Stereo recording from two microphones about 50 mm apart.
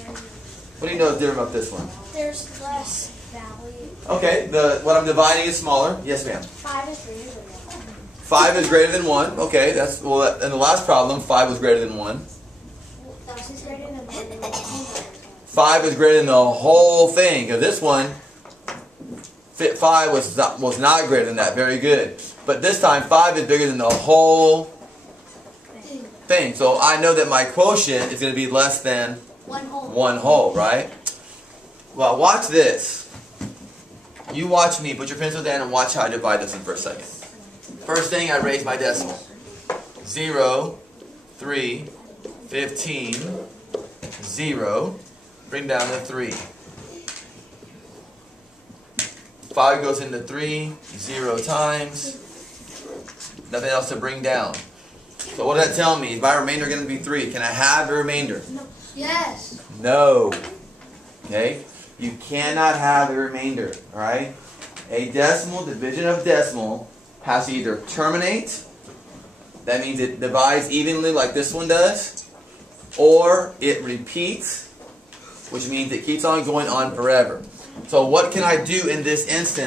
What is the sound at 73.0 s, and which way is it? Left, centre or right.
Speech, right.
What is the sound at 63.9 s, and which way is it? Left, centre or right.
Speech, right.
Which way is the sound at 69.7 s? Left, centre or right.
Right.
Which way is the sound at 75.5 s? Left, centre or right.
Right.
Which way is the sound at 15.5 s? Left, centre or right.
Centre.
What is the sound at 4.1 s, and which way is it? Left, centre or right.
A man's voice, right.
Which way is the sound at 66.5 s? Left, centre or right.
Centre.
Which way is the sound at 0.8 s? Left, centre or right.
Right.